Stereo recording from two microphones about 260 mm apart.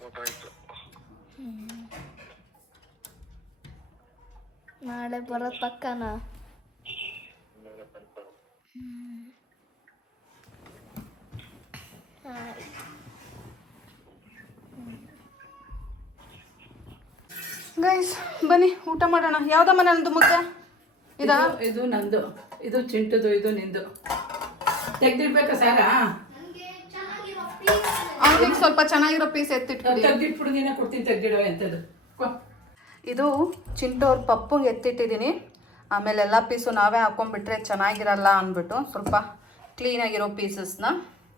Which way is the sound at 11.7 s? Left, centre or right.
Centre.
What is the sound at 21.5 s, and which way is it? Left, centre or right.
Speech, right.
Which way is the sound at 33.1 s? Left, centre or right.
Centre.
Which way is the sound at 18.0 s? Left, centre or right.
Centre.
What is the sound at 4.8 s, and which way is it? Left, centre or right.
A woman's voice, centre.